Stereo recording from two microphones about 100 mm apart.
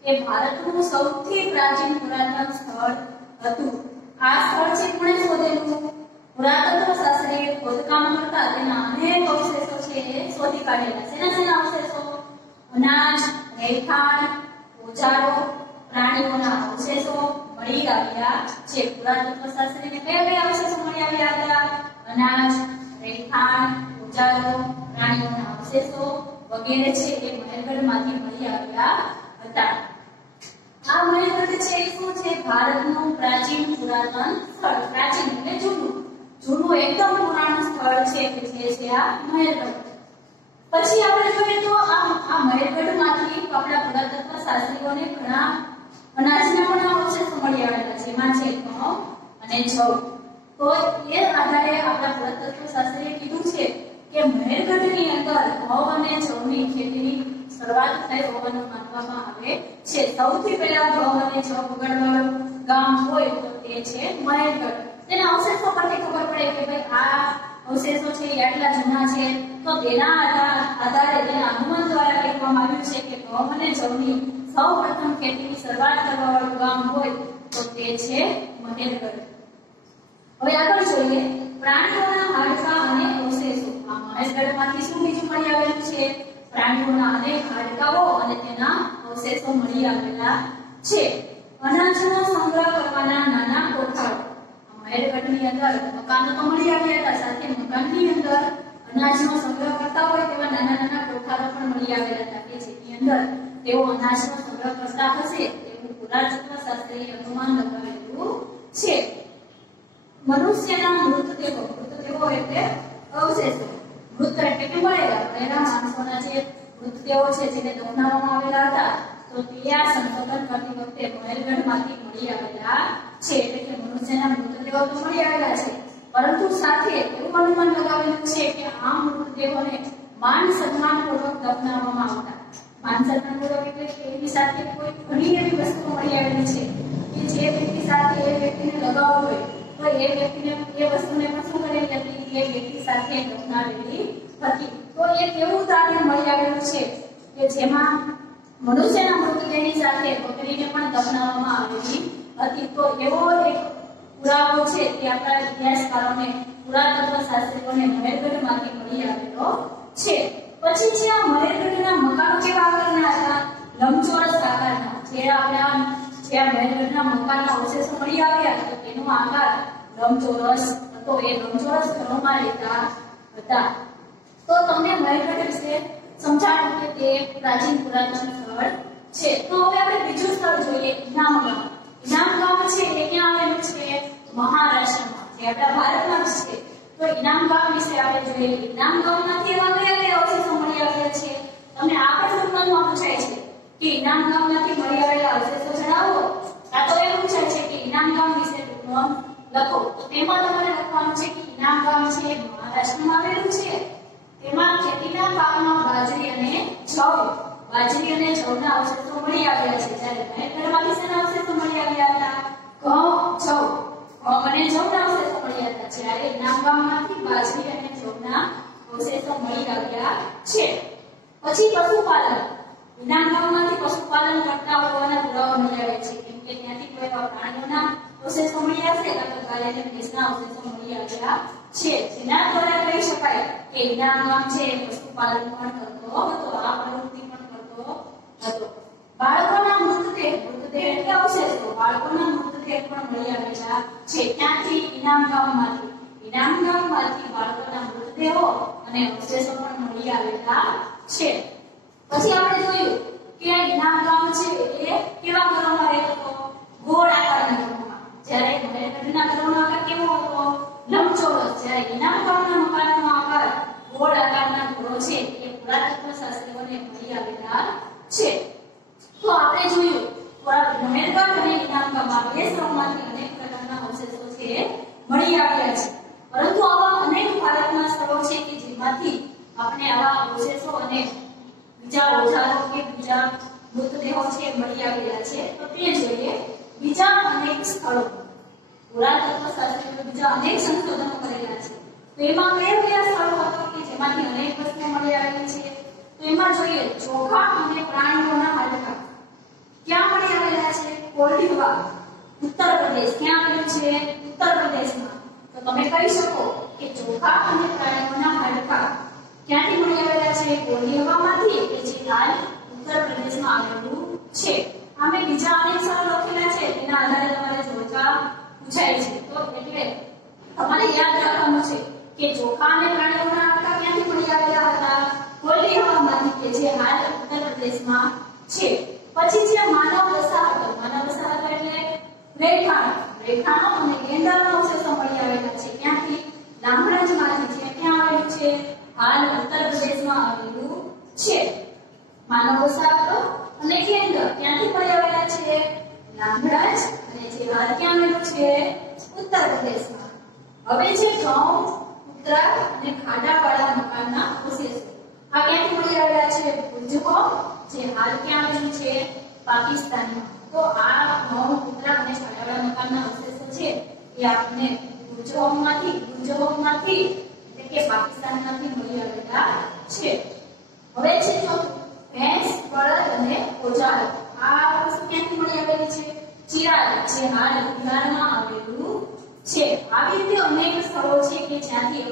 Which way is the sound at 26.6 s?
40° left (ahead or behind).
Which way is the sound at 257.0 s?
35° left (ahead or behind).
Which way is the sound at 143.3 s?
30° left (ahead or behind).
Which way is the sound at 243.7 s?
40° left (ahead or behind).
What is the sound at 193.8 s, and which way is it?
A woman's voice, 35° left (ahead or behind).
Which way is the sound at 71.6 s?
35° left (ahead or behind).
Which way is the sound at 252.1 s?
35° left (ahead or behind).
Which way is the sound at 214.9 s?
35° left (ahead or behind).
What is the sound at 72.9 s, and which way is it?
A woman's voice, 30° left (ahead or behind).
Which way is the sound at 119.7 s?
30° left (ahead or behind).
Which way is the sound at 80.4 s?
35° left (ahead or behind).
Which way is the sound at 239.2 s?
35° left (ahead or behind).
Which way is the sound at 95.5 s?
35° left (ahead or behind).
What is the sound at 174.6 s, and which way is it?
A woman's voice, 35° left (ahead or behind).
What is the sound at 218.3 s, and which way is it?
A woman's voice, 35° left (ahead or behind).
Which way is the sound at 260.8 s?
35° left (ahead or behind).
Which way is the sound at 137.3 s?
30° left (ahead or behind).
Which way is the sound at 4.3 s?
35° left (ahead or behind).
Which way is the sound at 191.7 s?
30° left (ahead or behind).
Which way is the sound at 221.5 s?
30° left (ahead or behind).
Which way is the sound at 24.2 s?
30° left (ahead or behind).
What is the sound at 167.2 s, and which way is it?
A woman's voice, 30° left (ahead or behind).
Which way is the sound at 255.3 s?
35° left (ahead or behind).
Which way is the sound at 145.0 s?
35° left (ahead or behind).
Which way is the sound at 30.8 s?
35° left (ahead or behind).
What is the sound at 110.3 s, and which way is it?
A woman's voice, 30° left (ahead or behind).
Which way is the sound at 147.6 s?
35° left (ahead or behind).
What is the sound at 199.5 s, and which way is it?
A woman's voice, 35° left (ahead or behind).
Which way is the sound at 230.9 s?
35° left (ahead or behind).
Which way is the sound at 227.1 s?
30° left (ahead or behind).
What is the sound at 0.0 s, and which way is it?
A woman's voice, 35° left (ahead or behind).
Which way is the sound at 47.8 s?
35° left (ahead or behind).